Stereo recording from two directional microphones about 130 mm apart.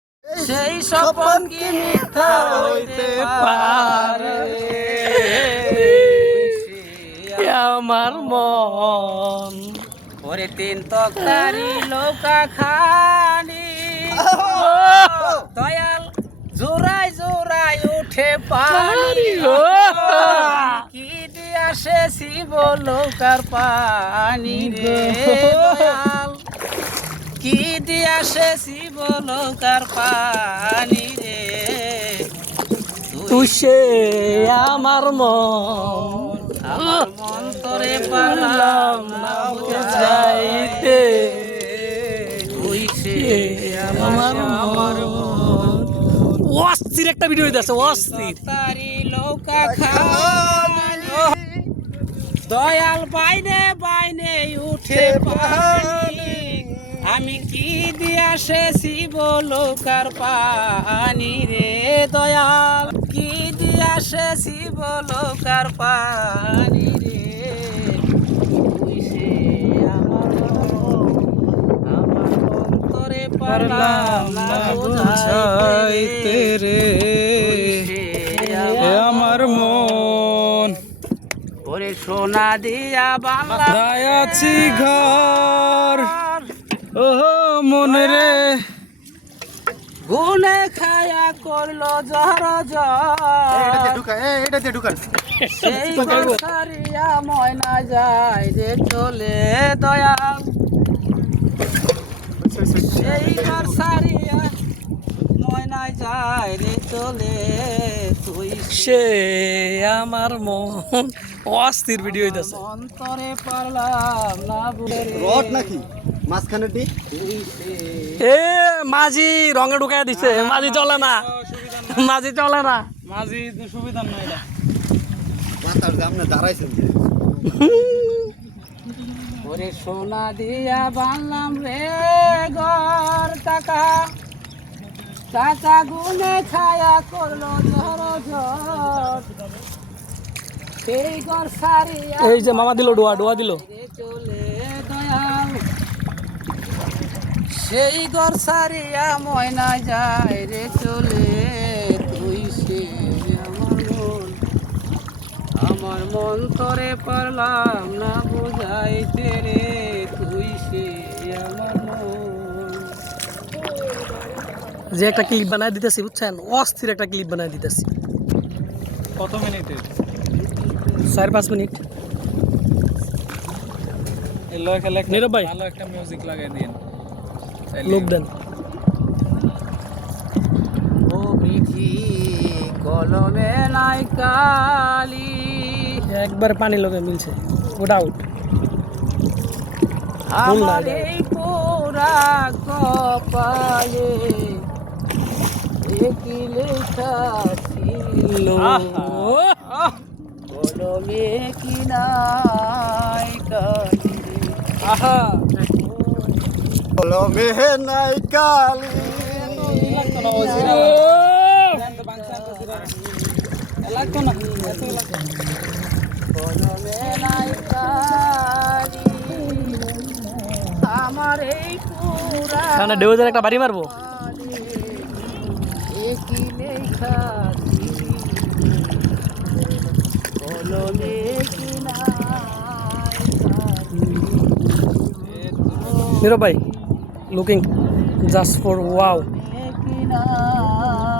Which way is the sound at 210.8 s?
90° left.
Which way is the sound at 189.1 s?
60° right (ahead or behind).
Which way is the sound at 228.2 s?
65° right (ahead or behind).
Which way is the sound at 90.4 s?
15° right (ahead or behind).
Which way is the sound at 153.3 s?
35° right (ahead or behind).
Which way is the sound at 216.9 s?
45° right (ahead or behind).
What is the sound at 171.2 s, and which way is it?
Speech, 45° right (ahead or behind).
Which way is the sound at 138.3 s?
35° right (ahead or behind).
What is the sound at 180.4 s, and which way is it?
Boat, 45° right (ahead or behind).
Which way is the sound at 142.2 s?
30° left (ahead or behind).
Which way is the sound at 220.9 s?
40° right (ahead or behind).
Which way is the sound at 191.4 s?
15° right (ahead or behind).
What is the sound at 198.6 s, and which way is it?
Speech, 5° right (ahead or behind).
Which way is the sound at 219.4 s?
25° right (ahead or behind).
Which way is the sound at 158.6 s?
35° right (ahead or behind).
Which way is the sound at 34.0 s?
5° left (ahead or behind).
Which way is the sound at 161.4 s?
10° left (ahead or behind).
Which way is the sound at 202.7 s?
20° left (ahead or behind).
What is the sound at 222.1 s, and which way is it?
Speech, 50° right (ahead or behind).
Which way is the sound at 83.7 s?
80° left.